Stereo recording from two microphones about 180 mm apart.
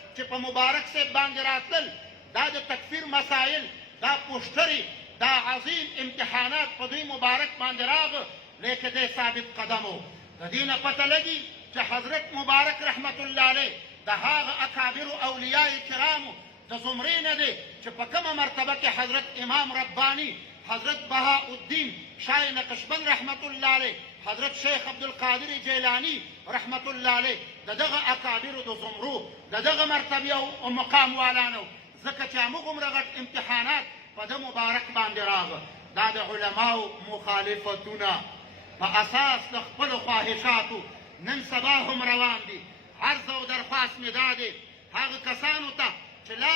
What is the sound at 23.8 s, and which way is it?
A man's voice, 25° right (ahead or behind).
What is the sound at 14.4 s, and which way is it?
A man's voice, 10° right (ahead or behind).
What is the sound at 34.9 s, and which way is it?
A man's voice, 10° right (ahead or behind).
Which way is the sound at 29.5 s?
10° right (ahead or behind).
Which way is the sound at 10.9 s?
10° right (ahead or behind).